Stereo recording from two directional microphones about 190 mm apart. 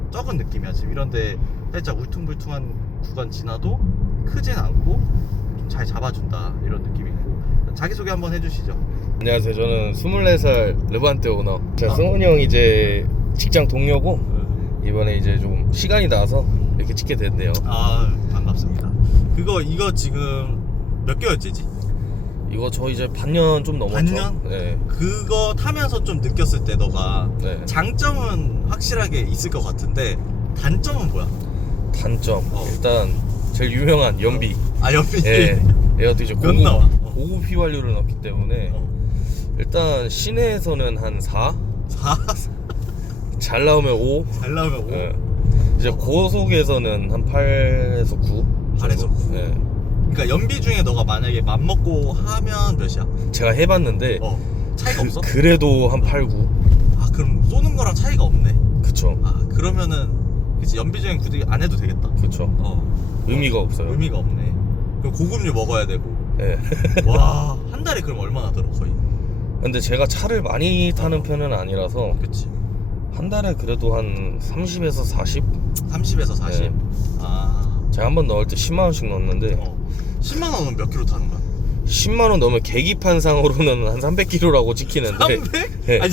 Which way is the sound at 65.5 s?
5° right (ahead or behind).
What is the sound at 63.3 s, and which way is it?
Speech, 50° right (ahead or behind).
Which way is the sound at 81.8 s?
50° right (ahead or behind).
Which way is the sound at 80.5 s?
5° right (ahead or behind).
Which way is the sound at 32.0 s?
55° right (ahead or behind).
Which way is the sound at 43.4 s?
55° right (ahead or behind).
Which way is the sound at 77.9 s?
50° right (ahead or behind).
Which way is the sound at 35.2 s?
55° right (ahead or behind).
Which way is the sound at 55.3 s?
55° right (ahead or behind).